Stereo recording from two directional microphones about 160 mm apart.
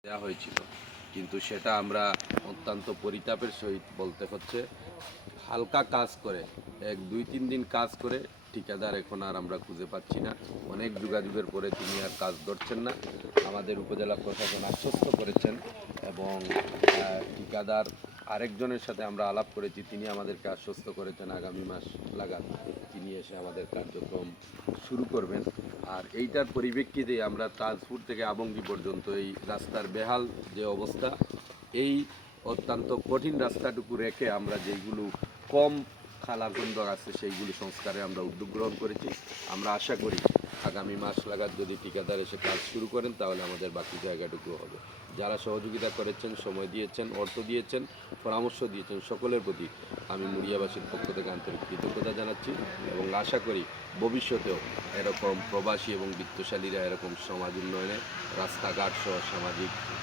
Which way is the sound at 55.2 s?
20° right (ahead or behind).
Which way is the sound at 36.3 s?
20° right (ahead or behind).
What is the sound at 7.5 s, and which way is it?
Speech, 30° right (ahead or behind).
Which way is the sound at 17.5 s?
30° right (ahead or behind).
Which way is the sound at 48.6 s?
45° right (ahead or behind).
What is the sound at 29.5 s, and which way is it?
Speech, 25° right (ahead or behind).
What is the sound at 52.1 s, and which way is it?
Speech, 45° right (ahead or behind).